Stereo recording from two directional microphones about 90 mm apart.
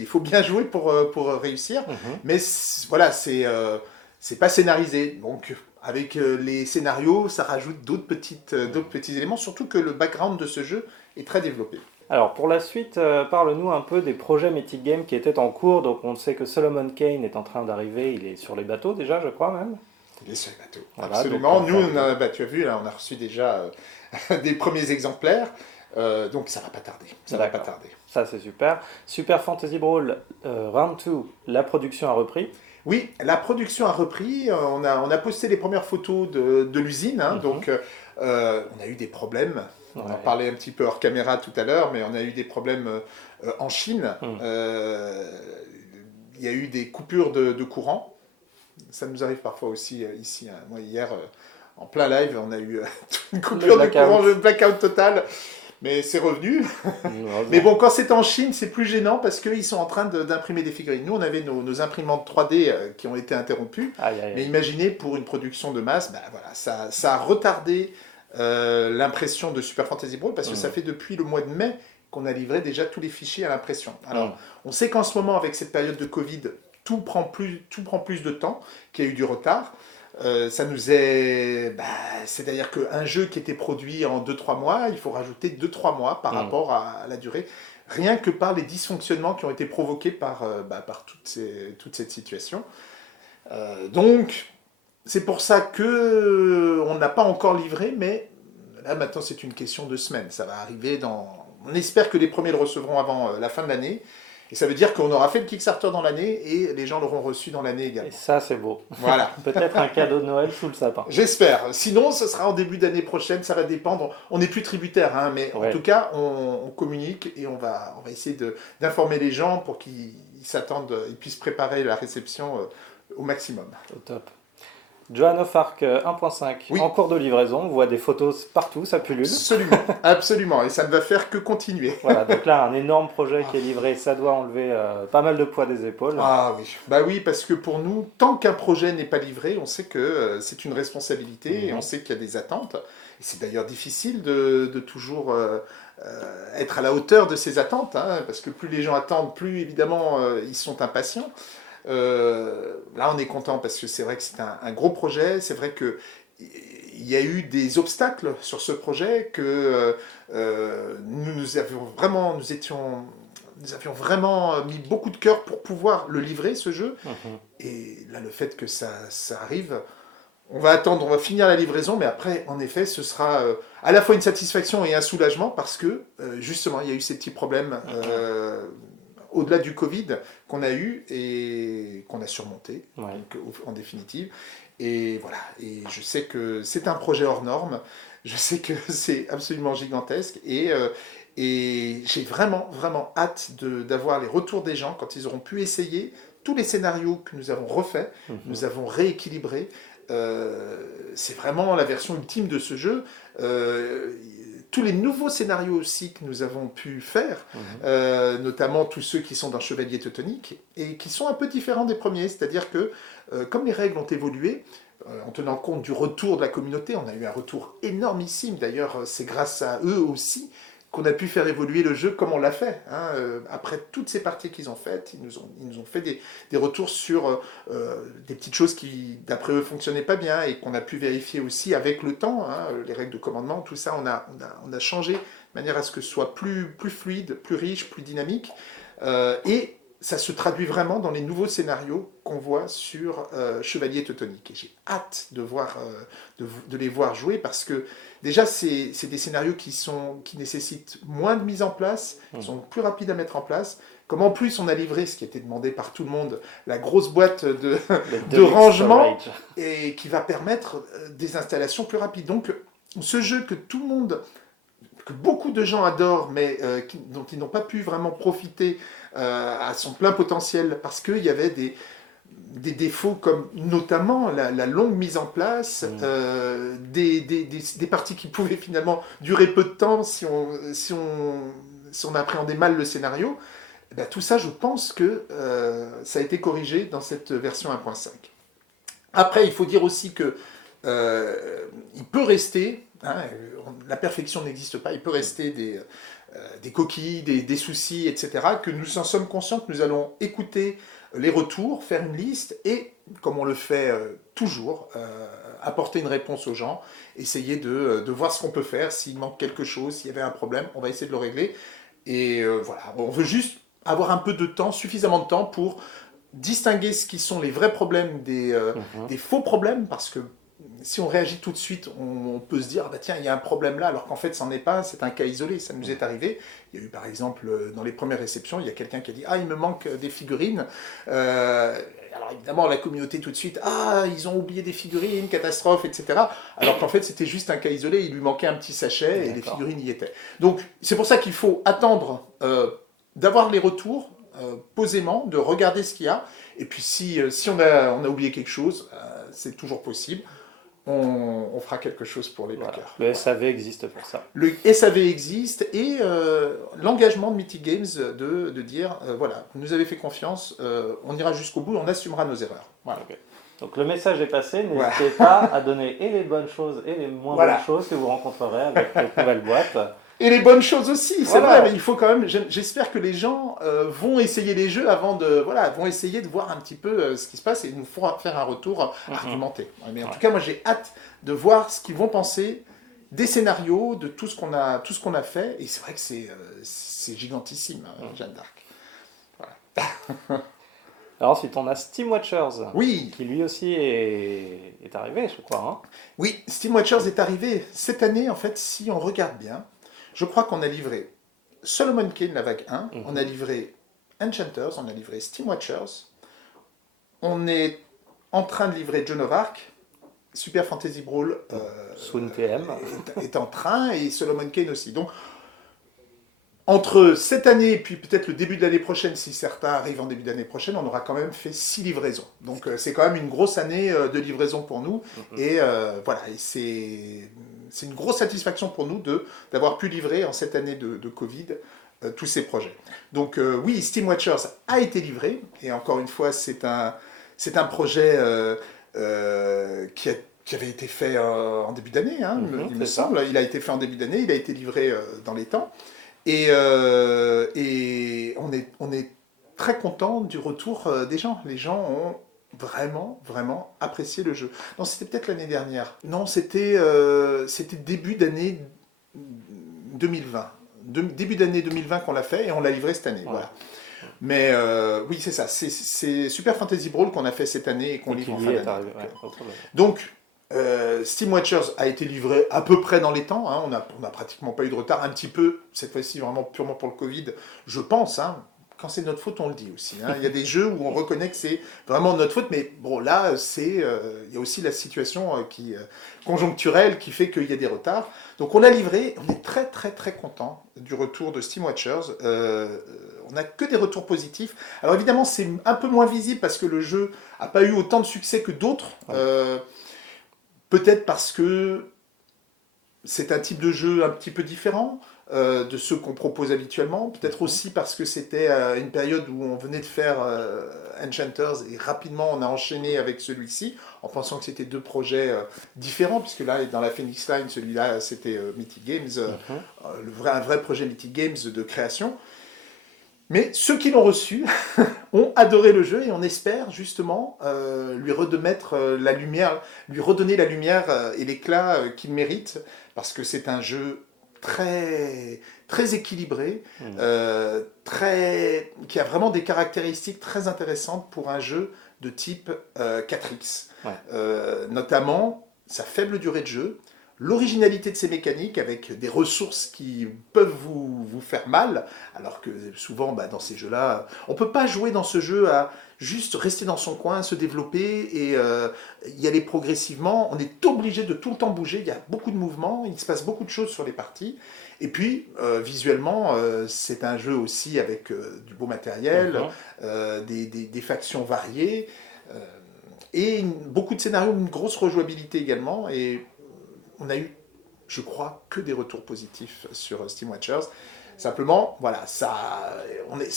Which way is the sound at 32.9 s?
40° left (ahead or behind).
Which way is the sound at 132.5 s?
35° right (ahead or behind).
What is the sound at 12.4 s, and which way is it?
Speech, 35° right (ahead or behind).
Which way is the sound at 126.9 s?
35° right (ahead or behind).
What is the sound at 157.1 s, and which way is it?
Speech, 40° left (ahead or behind).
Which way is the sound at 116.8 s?
40° left (ahead or behind).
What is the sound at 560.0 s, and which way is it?
Speech, 40° left (ahead or behind).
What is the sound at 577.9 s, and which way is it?
Speech, 40° left (ahead or behind).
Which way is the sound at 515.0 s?
35° left (ahead or behind).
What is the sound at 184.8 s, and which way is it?
Speech, 40° left (ahead or behind).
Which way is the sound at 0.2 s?
40° left (ahead or behind).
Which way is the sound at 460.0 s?
35° left (ahead or behind).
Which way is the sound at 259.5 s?
40° left (ahead or behind).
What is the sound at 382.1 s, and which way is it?
Speech, 40° left (ahead or behind).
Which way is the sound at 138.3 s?
40° left (ahead or behind).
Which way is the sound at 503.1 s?
40° left (ahead or behind).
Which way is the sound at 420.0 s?
35° left (ahead or behind).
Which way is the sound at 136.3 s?
40° left (ahead or behind).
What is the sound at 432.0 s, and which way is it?
Speech, 40° left (ahead or behind).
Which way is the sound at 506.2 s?
40° left (ahead or behind).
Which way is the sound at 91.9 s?
40° left (ahead or behind).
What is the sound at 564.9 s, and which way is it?
Speech, 40° left (ahead or behind).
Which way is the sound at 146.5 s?
40° left (ahead or behind).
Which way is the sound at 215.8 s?
40° left (ahead or behind).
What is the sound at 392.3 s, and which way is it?
Speech, 35° right (ahead or behind).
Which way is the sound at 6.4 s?
40° left (ahead or behind).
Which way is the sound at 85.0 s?
15° left (ahead or behind).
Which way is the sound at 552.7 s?
40° left (ahead or behind).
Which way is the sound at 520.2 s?
40° left (ahead or behind).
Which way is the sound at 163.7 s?
40° left (ahead or behind).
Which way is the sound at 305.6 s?
40° left (ahead or behind).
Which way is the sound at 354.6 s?
40° left (ahead or behind).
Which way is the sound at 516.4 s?
35° left (ahead or behind).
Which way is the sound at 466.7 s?
40° left (ahead or behind).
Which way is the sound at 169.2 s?
40° left (ahead or behind).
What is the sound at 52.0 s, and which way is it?
Speech, 40° left (ahead or behind).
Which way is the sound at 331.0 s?
40° left (ahead or behind).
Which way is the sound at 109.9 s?
35° right (ahead or behind).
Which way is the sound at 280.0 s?
40° left (ahead or behind).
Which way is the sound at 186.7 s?
40° left (ahead or behind).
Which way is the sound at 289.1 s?
35° left (ahead or behind).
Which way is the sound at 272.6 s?
40° left (ahead or behind).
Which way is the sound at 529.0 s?
35° left (ahead or behind).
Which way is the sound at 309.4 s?
40° left (ahead or behind).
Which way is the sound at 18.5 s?
35° right (ahead or behind).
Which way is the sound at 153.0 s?
40° left (ahead or behind).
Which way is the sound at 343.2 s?
40° left (ahead or behind).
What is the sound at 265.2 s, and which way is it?
Speech, 35° left (ahead or behind).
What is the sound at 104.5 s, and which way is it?
Speech, 40° left (ahead or behind).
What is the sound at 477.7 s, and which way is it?
Speech, 40° left (ahead or behind).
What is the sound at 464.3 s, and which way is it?
Speech, 40° left (ahead or behind).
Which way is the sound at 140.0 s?
40° left (ahead or behind).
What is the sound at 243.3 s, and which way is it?
Speech, 40° left (ahead or behind).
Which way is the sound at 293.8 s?
40° left (ahead or behind).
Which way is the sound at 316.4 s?
40° left (ahead or behind).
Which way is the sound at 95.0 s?
40° left (ahead or behind).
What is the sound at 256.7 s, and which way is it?
Speech, 40° left (ahead or behind).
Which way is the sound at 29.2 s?
35° right (ahead or behind).